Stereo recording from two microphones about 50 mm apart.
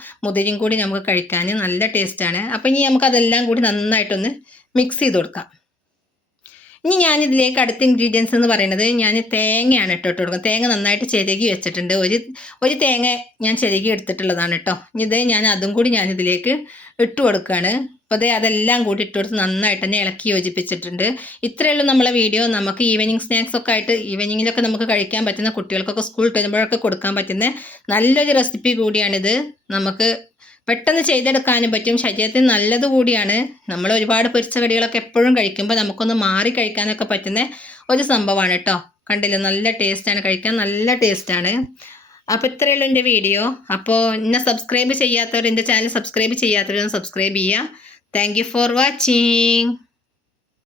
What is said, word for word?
മുതിരയും കൂടി നമുക്ക് കഴിക്കാൻ നല്ല ടേസ്റ്റാണ്. അപ്പോൾ ഇനി നമുക്കതെല്ലാം കൂടി നന്നായിട്ടൊന്ന് മിക്സ് ചെയ്ത് കൊടുക്കാം. ഇനി ഞാനിതിലേക്ക് അടുത്ത ഇൻഗ്രീഡിയൻസ് എന്ന് പറയുന്നത് ഞാൻ തേങ്ങയാണ് ഇട്ട് ഇട്ട് കൊടുക്കുന്നത്. തേങ്ങ നന്നായിട്ട് ചിരകി വെച്ചിട്ടുണ്ട്. ഒരു ഒരു തേങ്ങ ഞാൻ ചിരകി എടുത്തിട്ടുള്ളതാണ് കേട്ടോ. ഇത് ഞാൻ അതും കൂടി ഞാനിതിലേക്ക് ഇട്ട് കൊടുക്കുകയാണ്. അപ്പോൾ അത് അതെല്ലാം കൂടി ഇട്ട് കൊടുത്ത് നന്നായിട്ട് തന്നെ ഇളക്കി യോജിപ്പിച്ചിട്ടുണ്ട്. ഇത്രയേ ഉള്ളൂ നമ്മളെ വീഡിയോ. നമുക്ക് ഈവനിങ് സ്നാക്സ് ഒക്കെ ആയിട്ട് ഈവനിങ്ങിലൊക്കെ നമുക്ക് കഴിക്കാൻ പറ്റുന്ന, കുട്ടികൾക്കൊക്കെ സ്കൂൾ വരുമ്പോഴൊക്കെ കൊടുക്കാൻ പറ്റുന്ന നല്ലൊരു റെസിപ്പി കൂടിയാണിത്. നമുക്ക് പെട്ടെന്ന് ചെയ്തെടുക്കാനും പറ്റും, ശരീരത്തിന് നല്ലത് കൂടിയാണ്. നമ്മൾ ഒരുപാട് പൊരിച്ച കടികളൊക്കെ എപ്പോഴും കഴിക്കുമ്പോൾ നമുക്കൊന്ന് മാറി കഴിക്കാനൊക്കെ പറ്റുന്ന ഒരു സംഭവമാണ് കേട്ടോ. കണ്ടില്ലേ, നല്ല ടേസ്റ്റാണ്, കഴിക്കാൻ നല്ല ടേസ്റ്റാണ്. അപ്പോൾ ഇത്രയേ ഉള്ളൂ എൻ്റെ വീഡിയോ. അപ്പോൾ എന്നെ സബ്സ്ക്രൈബ് ചെയ്യാത്തവർ, എൻ്റെ ചാനൽ സബ്സ്ക്രൈബ് ചെയ്യാത്തവരൊന്ന് സബ്സ്ക്രൈബ് ചെയ്യുക. Thank you for watching.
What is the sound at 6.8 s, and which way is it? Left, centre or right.
A woman's voice, left.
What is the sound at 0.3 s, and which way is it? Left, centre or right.
A woman's voice, left.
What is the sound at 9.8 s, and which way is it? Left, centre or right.
A woman's voice, left.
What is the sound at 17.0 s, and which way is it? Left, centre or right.
A woman's voice, left.